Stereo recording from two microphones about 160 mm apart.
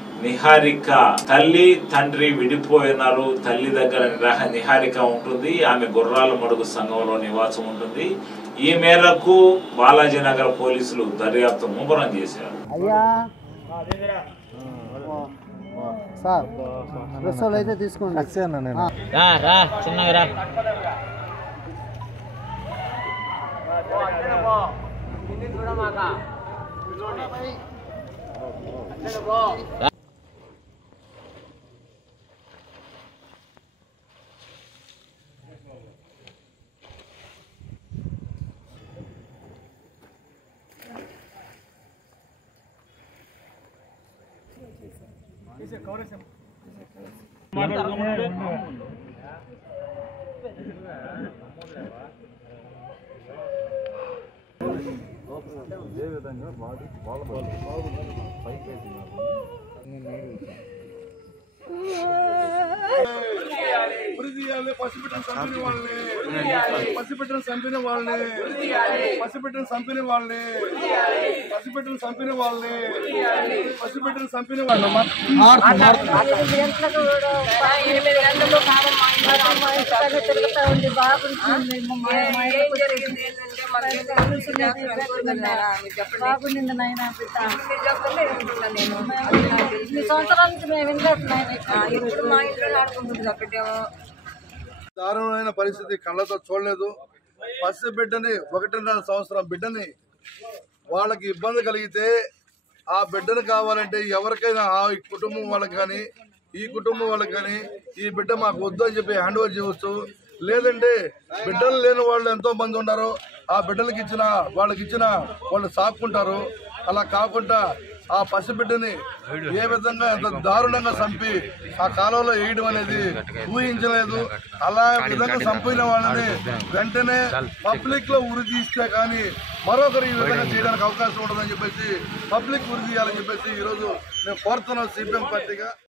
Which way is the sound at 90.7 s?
30° left (ahead or behind).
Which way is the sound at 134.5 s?
25° left (ahead or behind).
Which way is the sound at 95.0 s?
25° left (ahead or behind).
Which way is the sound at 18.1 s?
Centre (ahead or behind).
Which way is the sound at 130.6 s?
20° left (ahead or behind).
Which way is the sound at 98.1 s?
35° left (ahead or behind).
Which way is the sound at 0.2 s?
Centre (ahead or behind).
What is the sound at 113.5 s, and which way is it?
A man's voice, 35° left (ahead or behind).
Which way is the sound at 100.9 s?
35° left (ahead or behind).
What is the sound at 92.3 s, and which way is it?
A man's voice, 40° left (ahead or behind).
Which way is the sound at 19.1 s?
40° right (ahead or behind).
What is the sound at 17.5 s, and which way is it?
Speech, 30° left (ahead or behind).